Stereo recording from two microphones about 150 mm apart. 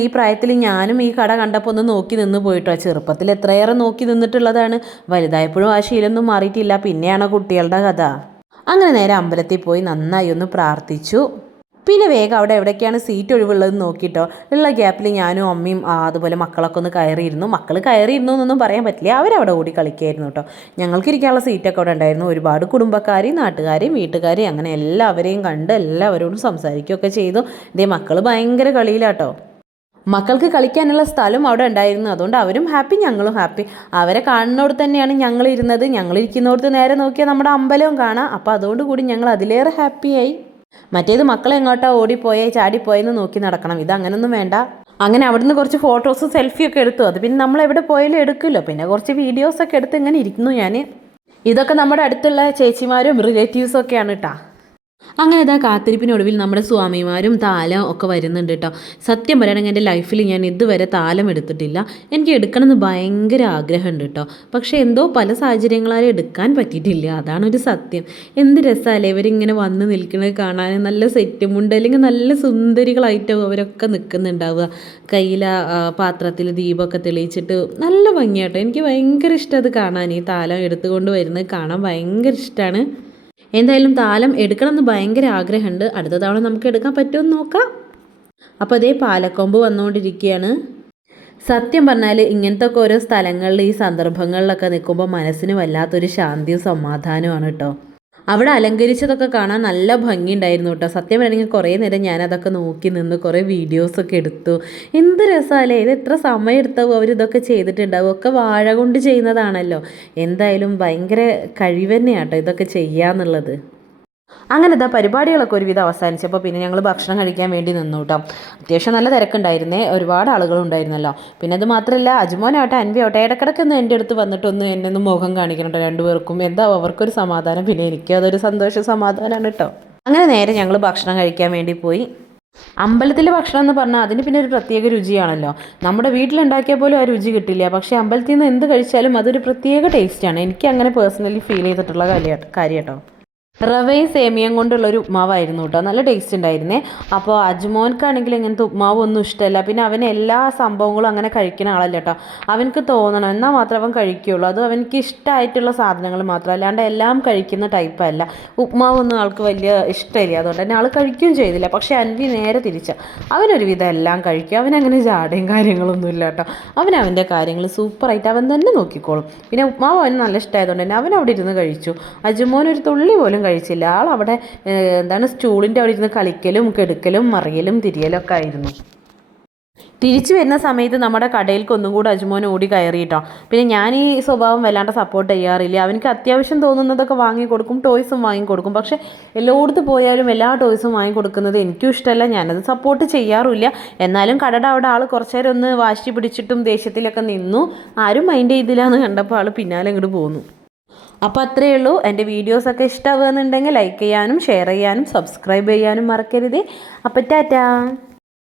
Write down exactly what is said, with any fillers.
ഈ പ്രായത്തിൽ ഞാനും ഈ കട കണ്ടപ്പോൾ ഒന്ന് നോക്കി നിന്ന് പോയിട്ടോ. ചെറുപ്പത്തിൽ എത്രയേറെ നോക്കി നിന്നിട്ടുള്ളതാണ്. വലുതായപ്പോഴും ആ ശീലമൊന്നും മാറിയിട്ടില്ല. പിന്നെയാണ് കുട്ടികളുടെ കഥ. അങ്ങനെ നേരെ അമ്പലത്തിൽ പോയി നന്നായി ഒന്ന് പ്രാർത്ഥിച്ചു. പിന്നെ വേഗം അവിടെ എവിടേക്കാണ് സീറ്റ് ഒഴിവുള്ളതെന്ന് നോക്കിയിട്ടോ. ഉള്ള ഗ്യാപ്പിൽ ഞാനും അമ്മയും അതുപോലെ മക്കളൊക്കെ ഒന്ന് കയറിയിരുന്നു. മക്കൾ കയറിയിരുന്നു എന്നൊന്നും പറയാൻ പറ്റില്ല, അവരവിടെ ഓടി കളിക്കായിരുന്നു കേട്ടോ. ഞങ്ങൾക്ക് ഇരിക്കാനുള്ള സീറ്റൊക്കെ അവിടെ ഉണ്ടായിരുന്നു. ഒരുപാട് കുടുംബക്കാരെയും നാട്ടുകാരെയും വീട്ടുകാരെയും അങ്ങനെ എല്ലാവരെയും കണ്ട് എല്ലാവരോടും സംസാരിക്കുകയൊക്കെ ചെയ്തു. ഇതേ മക്കൾ ഭയങ്കര കളിയിലാട്ടോ. മക്കൾക്ക് കളിക്കാനുള്ള സ്ഥലം അവിടെ ഉണ്ടായിരുന്നു. അതുകൊണ്ട് അവരും ഹാപ്പി, ഞങ്ങളും ഹാപ്പി. അവരെ കാണുന്നോട് തന്നെയാണ് ഞങ്ങൾ ഇരുന്നത്. ഞങ്ങളിരിക്കുന്നിടത്ത് നേരെ നോക്കിയാൽ നമ്മുടെ അമ്പലവും കാണാം. അപ്പോൾ അതുകൊണ്ട് കൂടി ഞങ്ങൾ അതിലേറെ ഹാപ്പിയായി. മറ്റേത് മക്കളെ എങ്ങോട്ടാ ഓടിപ്പോയേ ചാടിപ്പോയെന്ന് നോക്കി നടക്കണം. ഇതങ്ങനൊന്നും വേണ്ട. അങ്ങനെ അവിടുന്ന് കുറച്ച് ഫോട്ടോസും സെൽഫിയൊക്കെ എടുത്തു. അത് പിന്നെ നമ്മൾ എവിടെ പോയാലും എടുക്കുമല്ലോ. പിന്നെ കുറച്ച് വീഡിയോസൊക്കെ എടുത്ത് ഇങ്ങനെ ഇരിക്കുന്നു ഞാൻ. ഇതൊക്കെ നമ്മുടെ അടുത്തുള്ള ചേച്ചിമാരും റിലേറ്റീവ്സും ഒക്കെയാണ് കേട്ടോ. അങ്ങനെ ഇതാ കാത്തിരിപ്പിനൊടുവിൽ നമ്മുടെ സ്വാമിമാരും താലം ഒക്കെ വരുന്നുണ്ട് കേട്ടോ. സത്യം പറയുകയാണെങ്കിൽ എൻ്റെ ലൈഫിൽ ഞാൻ ഇതുവരെ താലം എടുത്തിട്ടില്ല. എനിക്ക് എടുക്കണമെന്ന് ഭയങ്കര ആഗ്രഹമുണ്ട് കേട്ടോ. പക്ഷേ എന്തോ പല സാഹചര്യങ്ങളാലും എടുക്കാൻ പറ്റിയിട്ടില്ല. അതാണൊരു സത്യം. എന്ത് രസമല്ലേ ഇവരിങ്ങനെ വന്ന് നിൽക്കുന്നത് കാണാൻ. നല്ല സെറ്റുമുണ്ട്, അല്ലെങ്കിൽ നല്ല സുന്ദരികളായിട്ട് അവരൊക്കെ നിൽക്കുന്നുണ്ടാവുക. കയ്യിൽ പാത്രത്തിൽ ദീപമൊക്കെ തെളിയിച്ചിട്ട് നല്ല ഭംഗിയാട്ടോ. എനിക്ക് ഭയങ്കര ഇഷ്ടം അത് കാണാൻ. ഈ താലം എടുത്തുകൊണ്ട് വരുന്നത് കാണാൻ ഭയങ്കര ഇഷ്ടമാണ്. എന്തായാലും താലം എടുക്കണമെന്ന് ഭയങ്കര ആഗ്രഹമുണ്ട്. അടുത്ത തവണ നമുക്ക് എടുക്കാൻ പറ്റുമെന്ന് നോക്കാം. അപ്പോൾ അതേ പാലക്കൊമ്പ് വന്നുകൊണ്ടിരിക്കുകയാണ്. സത്യം പറഞ്ഞാൽ ഇങ്ങനത്തെ ഒക്കെ ഓരോ സ്ഥലങ്ങളിൽ ഈ സന്ദർഭങ്ങളിലൊക്കെ നിൽക്കുമ്പോൾ മനസ്സിന് വല്ലാത്തൊരു ശാന്തിയും സമാധാനവുമാണ് കേട്ടോ. അവിടെ അലങ്കരിച്ചതൊക്കെ കാണാൻ നല്ല ഭംഗിയുണ്ടായിരുന്നു കേട്ടോ. സത്യം പറയുകയാണെങ്കിൽ കുറേ നേരം ഞാനതൊക്കെ നോക്കി നിന്ന് കുറേ വീഡിയോസൊക്കെ എടുത്തു. എന്ത് രസമല്ലേ, ഇത് എത്ര സമയം എടുത്താവും അവരിതൊക്കെ ചെയ്തിട്ടുണ്ടാവും. ഒക്കെ വാഴ കൊണ്ട് ചെയ്യുന്നതാണല്ലോ. എന്തായാലും ഭയങ്കര കഴിവ് തന്നെയാട്ടോ ഇതൊക്കെ ചെയ്യാന്നുള്ളത്. അങ്ങനെ ഇതാ പരിപാടികളൊക്കെ ഒരുവിധം അവസാനിച്ചപ്പോൾ പിന്നെ ഞങ്ങൾ ഭക്ഷണം കഴിക്കാൻ വേണ്ടി നിന്നു കേട്ടോ. അത്യാവശ്യം നല്ല തിരക്കുണ്ടായിരുന്നേ, ഒരുപാട് ആളുകളുണ്ടായിരുന്നല്ലോ. പിന്നെ അത് മാത്രമല്ല അജുമോനാവട്ടെ അൻവിയാവട്ടെ ഇടക്കിടക്കൊന്ന് എൻ്റെ അടുത്ത് വന്നിട്ടൊന്ന് എന്നെ ഒന്ന് മുഖം കാണിക്കണം കേട്ടോ രണ്ടുപേർക്കും. എന്താ അവർക്കൊരു സമാധാനം, പിന്നെ എനിക്കും അതൊരു സന്തോഷം സമാധാനമാണ് കേട്ടോ. അങ്ങനെ നേരെ ഞങ്ങൾ ഭക്ഷണം കഴിക്കാൻ വേണ്ടി പോയി. അമ്പലത്തിലെ ഭക്ഷണം എന്ന് പറഞ്ഞാൽ അതിന് പിന്നെ ഒരു പ്രത്യേക രുചിയാണല്ലോ. നമ്മുടെ വീട്ടിലുണ്ടാക്കിയാൽ പോലും ആ രുചി കിട്ടില്ല. പക്ഷേ അമ്പലത്തിൽ നിന്ന് എന്ത് കഴിച്ചാലും അതൊരു പ്രത്യേക ടേസ്റ്റാണ്. എനിക്ക് അങ്ങനെ പേഴ്സണലി ഫീൽ ചെയ്തിട്ടുള്ള കാര്യം കേട്ടോ. റവയും സേമിയം കൊണ്ടുള്ളൊരു ഉപ്മാവായിരുന്നു കേട്ടോ. നല്ല ടേസ്റ്റ് ഉണ്ടായിരുന്നേ. അപ്പോൾ അജ്മോൻക്കാണെങ്കിൽ ഇങ്ങനത്തെ ഉപ്മാവൊന്നും ഇഷ്ടമല്ല. പിന്നെ അവന് എല്ലാ സംഭവങ്ങളും അങ്ങനെ കഴിക്കുന്ന ആളല്ല കേട്ടോ. അവനക്ക് തോന്നണം എന്നാൽ മാത്രമേ അവൻ കഴിക്കുകയുള്ളൂ. അത് അവനക്ക് ഇഷ്ടമായിട്ടുള്ള സാധനങ്ങൾ മാത്രം, അല്ലാണ്ട് എല്ലാം കഴിക്കുന്ന ടൈപ്പല്ല. ഉപ്മാവൊന്നും ആൾക്ക് വലിയ ഇഷ്ടമില്ല. അതുകൊണ്ട് തന്നെ ആൾ കഴിക്കുകയും ചെയ്തില്ല. പക്ഷേ അൻവി നേരെ തിരിച്ച അവനൊരുവിധം എല്ലാം കഴിക്കും. അവനങ്ങനെ ജാടയും കാര്യങ്ങളൊന്നും ഇല്ല കേട്ടോ. അവൻ അവൻ്റെ കാര്യങ്ങൾ സൂപ്പറായിട്ട് അവൻ തന്നെ നോക്കിക്കോളും. പിന്നെ ഉപ്മാവ് അവന് നല്ല ഇഷ്ടമായതുകൊണ്ട് തന്നെ അവൻ അവിടെ ഇരുന്ന് കഴിച്ചു. അജ്മോൻ ഒരു തുള്ളി പോലും കഴിച്ചില്ല. ആൾ അവിടെ എന്താണ് സ്റ്റൂളിൻ്റെ അവിടെ ഇരുന്ന് കളിക്കലും കെടുക്കലും മറിയലും തിരിയലും ഒക്കെ ആയിരുന്നു. തിരിച്ചു വരുന്ന സമയത്ത് നമ്മുടെ കടയിലേക്ക് ഒന്നും കൂടെ അജ്മോൻ ഓടി കയറിയിട്ടോ. പിന്നെ ഞാൻ ഈ സ്വഭാവം വല്ലാണ്ട് സപ്പോർട്ട് ചെയ്യാറില്ല. അവനക്ക് അത്യാവശ്യം തോന്നുന്നതൊക്കെ വാങ്ങിക്കൊടുക്കും, ടോയ്സും വാങ്ങിക്കൊടുക്കും. പക്ഷേ എല്ലായിടത്ത് പോയാലും എല്ലാ ടോയ്സും വാങ്ങിക്കൊടുക്കുന്നത് എനിക്കും ഇഷ്ടമല്ല. ഞാനത് സപ്പോർട്ട് ചെയ്യാറുമില്ല. എന്നാലും കടയുടെ അവിടെ ആൾ കുറച്ച് നേരം ഒന്ന് വാശി പിടിച്ചിട്ടും ദേഷ്യത്തിലൊക്കെ നിന്നു. ആരും മൈൻഡ് ചെയ്തില്ല എന്ന് കണ്ടപ്പോൾ ആൾ പിന്നാലെ ഇങ്ങോട്ട് പോന്നു. അപ്പോൾ അത്രയേ ഉള്ളൂ. എൻ്റെ വീഡിയോസൊക്കെ ഇഷ്ടമാകുന്നുണ്ടെങ്കിൽ ലൈക്ക് ചെയ്യാനും ഷെയർ ചെയ്യാനും സബ്സ്ക്രൈബ് ചെയ്യാനും മറക്കരുത്. അപ്പോൾ ടാറ്റാ.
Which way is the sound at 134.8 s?
55° left (ahead or behind).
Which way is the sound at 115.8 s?
15° left (ahead or behind).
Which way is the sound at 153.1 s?
50° left (ahead or behind).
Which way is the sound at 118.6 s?
15° left (ahead or behind).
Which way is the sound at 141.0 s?
50° left (ahead or behind).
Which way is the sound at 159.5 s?
50° left (ahead or behind).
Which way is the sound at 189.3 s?
25° left (ahead or behind).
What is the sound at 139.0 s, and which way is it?
A woman's voice, 40° left (ahead or behind).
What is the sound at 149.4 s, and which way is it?
A woman's voice, 55° left (ahead or behind).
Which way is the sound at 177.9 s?
10° left (ahead or behind).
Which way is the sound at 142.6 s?
5° right (ahead or behind).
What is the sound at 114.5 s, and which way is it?
Speech, 15° left (ahead or behind).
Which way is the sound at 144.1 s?
35° left (ahead or behind).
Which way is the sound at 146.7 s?
30° left (ahead or behind).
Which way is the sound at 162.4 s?
65° left (ahead or behind).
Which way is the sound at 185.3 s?
10° left (ahead or behind).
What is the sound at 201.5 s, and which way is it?
A woman's voice, centre (ahead or behind).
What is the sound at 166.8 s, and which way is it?
A woman's voice, 35° left (ahead or behind).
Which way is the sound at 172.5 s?
50° left (ahead or behind).